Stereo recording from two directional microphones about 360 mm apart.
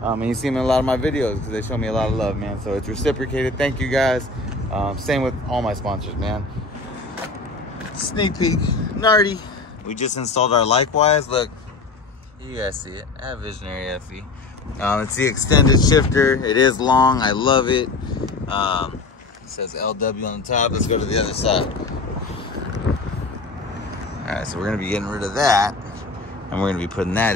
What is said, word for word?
Um, and you see them in a lot of my videos because they show me a lot of love, man. So it's reciprocated. Thank you guys. Um, same with all my sponsors, man. Sneak peek, Nardi. We just installed our Likewise. Look, you guys see it. I have Visionary F E. Um, it's the extended shifter. It is long. I love it. Um, it says L W on the top. Let's go to the other side. All right, so we're gonna be getting rid of that, and we're gonna be putting that in.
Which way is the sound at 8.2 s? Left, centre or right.
Centre.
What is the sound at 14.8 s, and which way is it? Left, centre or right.
Speech, centre.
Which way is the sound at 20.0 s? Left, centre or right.
Left.